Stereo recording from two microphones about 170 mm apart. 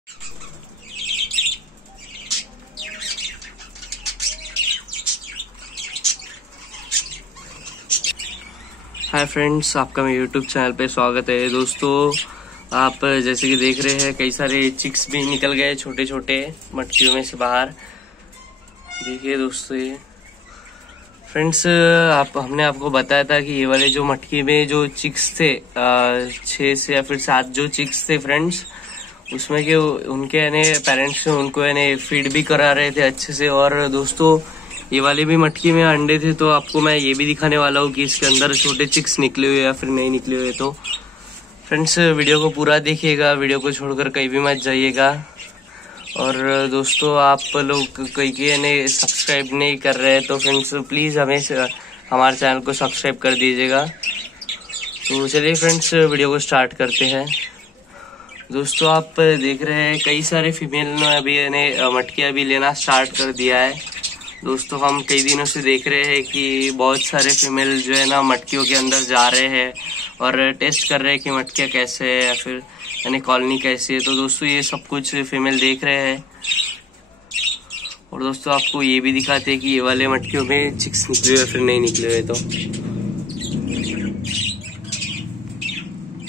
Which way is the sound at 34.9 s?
5° right (ahead or behind).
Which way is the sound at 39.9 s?
20° right (ahead or behind).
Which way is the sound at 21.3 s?
5° right (ahead or behind).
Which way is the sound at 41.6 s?
Centre (ahead or behind).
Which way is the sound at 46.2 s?
5° left (ahead or behind).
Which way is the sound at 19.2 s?
Centre (ahead or behind).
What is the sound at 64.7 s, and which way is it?
Speech, 5° right (ahead or behind).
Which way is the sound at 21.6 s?
Centre (ahead or behind).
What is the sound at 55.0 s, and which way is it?
Speech, centre (ahead or behind).